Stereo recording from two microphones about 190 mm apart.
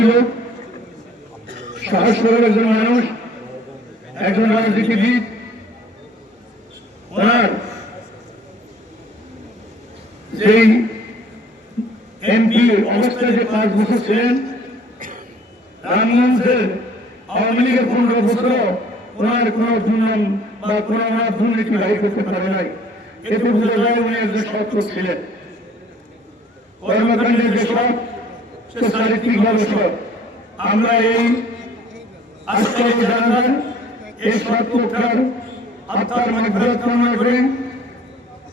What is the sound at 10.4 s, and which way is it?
A man's voice, 70° right (ahead or behind).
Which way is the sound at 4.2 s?
70° right (ahead or behind).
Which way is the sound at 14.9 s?
45° right (ahead or behind).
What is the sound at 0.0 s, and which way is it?
A man's voice, 70° right (ahead or behind).